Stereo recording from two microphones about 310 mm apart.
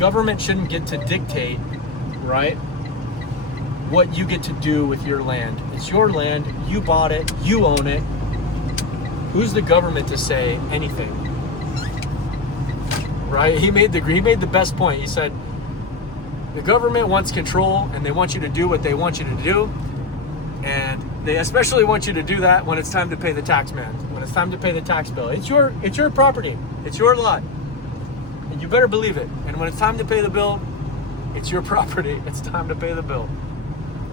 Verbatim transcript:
Government shouldn't get to dictate, right, what you get to do with your land. It's your land, you bought it, you own it. Who's the government to say anything? Right? He made the he made the best point. He said, the government wants control and they want you to do what they want you to do. And they especially want you to do that when it's time to pay the tax man, when it's time to pay the tax bill. It's your it's your property. It's your lot. And you better believe it. And when it's time to pay the bill, it's your property. It's time to pay the bill.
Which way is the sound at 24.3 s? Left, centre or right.
Centre.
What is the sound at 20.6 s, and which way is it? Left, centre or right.
Speech, centre.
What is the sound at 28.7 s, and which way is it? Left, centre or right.
Speech, centre.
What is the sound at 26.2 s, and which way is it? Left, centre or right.
Speech, centre.